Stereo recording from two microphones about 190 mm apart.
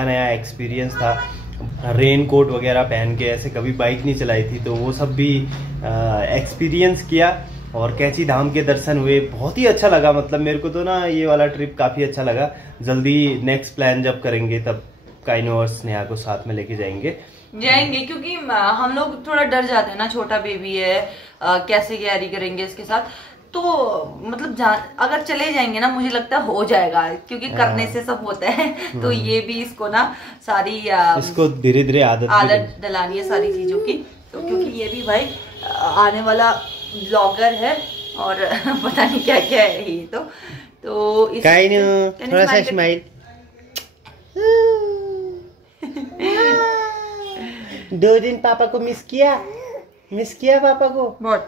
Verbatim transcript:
नया एक्सपीरियंस था। Rain coat वगैरह पहन के ऐसे कभी बाइक नहीं चलाई थी, तो वो सब भी एक्सपीरियंस किया और कैची धाम के दर्शन हुए। बहुत ही अच्छा लगा, मतलब मेरे को तो ना ये वाला ट्रिप काफ़ी अच्छा लगा। जल्दी नेक्स्ट प्लान जब करेंगे तब काइनो और स्नेहा को साथ में लेके जाएंगे जाएंगे क्योंकि हम लोग थोड़ा डर जाते हैं ना, छोटा बेबी है, आ, कैसे कैरी करेंगे इसके साथ। तो मतलब अगर चले जाएंगे ना, मुझे लगता है हो जाएगा, क्योंकि करने से सब होता है। तो ये भी इसको ना सारी इसको धीरे धीरे आदत आदत डलानी है सारी चीजों की। तो क्योंकि ये भी भाई आने वाला ब्लॉगर है और पता नहीं क्या क्या है ये। तो तो थोड़ा सा स्माइल, दो दिन पापा को मिस किया मिस किया पापा को बहुत।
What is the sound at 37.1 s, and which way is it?
Speech, centre (ahead or behind).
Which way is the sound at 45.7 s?
5° right (ahead or behind).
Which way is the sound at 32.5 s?
Centre (ahead or behind).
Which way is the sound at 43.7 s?
35° right (ahead or behind).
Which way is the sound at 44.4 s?
40° right (ahead or behind).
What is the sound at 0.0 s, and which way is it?
Speech, 10° right (ahead or behind).